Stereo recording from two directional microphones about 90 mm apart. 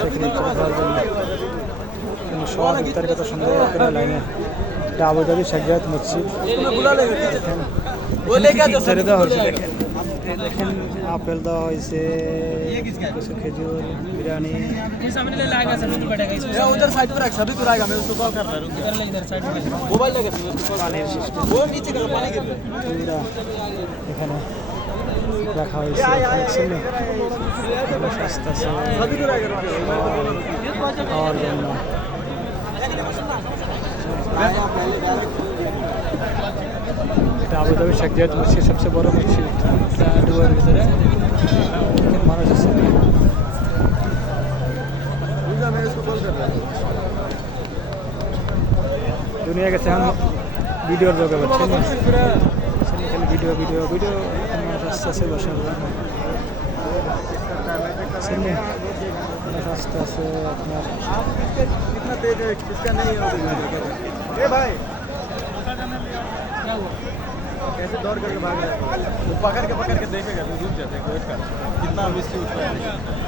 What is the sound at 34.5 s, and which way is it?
Speech, 60° right (ahead or behind).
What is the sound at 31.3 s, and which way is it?
Speech, 10° right (ahead or behind).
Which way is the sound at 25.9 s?
40° right (ahead or behind).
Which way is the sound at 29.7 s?
5° right (ahead or behind).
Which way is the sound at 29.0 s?
20° left (ahead or behind).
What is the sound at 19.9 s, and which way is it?
Speech, 60° left (ahead or behind).